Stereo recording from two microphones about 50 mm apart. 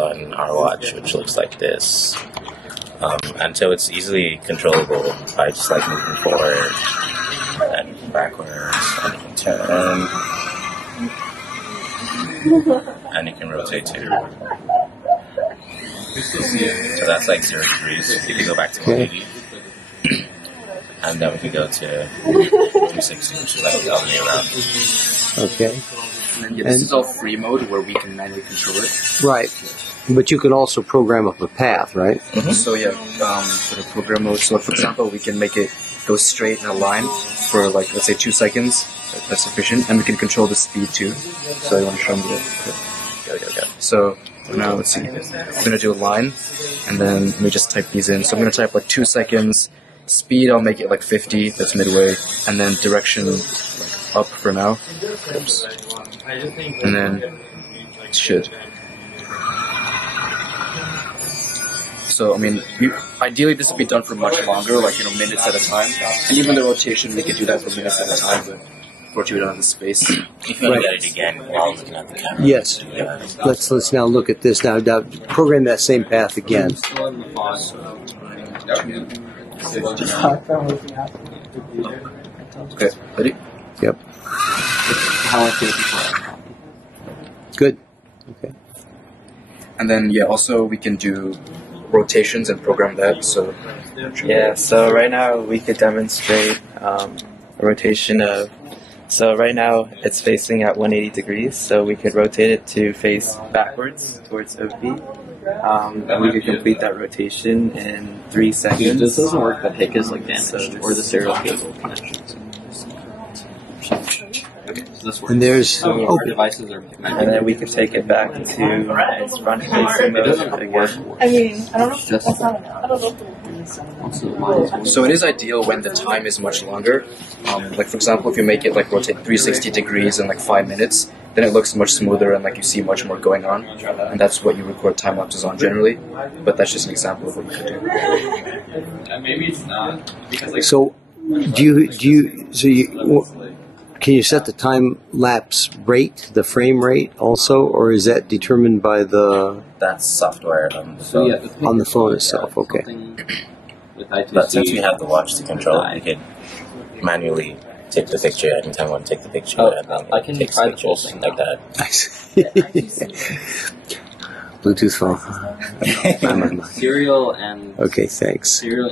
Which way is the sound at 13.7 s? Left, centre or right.
Centre.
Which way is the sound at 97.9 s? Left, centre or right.
Centre.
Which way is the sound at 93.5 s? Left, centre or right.
Left.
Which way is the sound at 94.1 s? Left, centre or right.
Centre.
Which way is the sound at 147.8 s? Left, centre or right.
Centre.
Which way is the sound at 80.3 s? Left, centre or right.
Centre.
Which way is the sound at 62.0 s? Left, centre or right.
Right.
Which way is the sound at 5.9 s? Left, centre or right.
Left.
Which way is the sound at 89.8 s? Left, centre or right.
Right.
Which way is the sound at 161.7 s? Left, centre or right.
Centre.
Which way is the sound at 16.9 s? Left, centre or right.
Right.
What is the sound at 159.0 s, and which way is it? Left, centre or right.
Speech, right.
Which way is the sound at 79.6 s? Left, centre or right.
Left.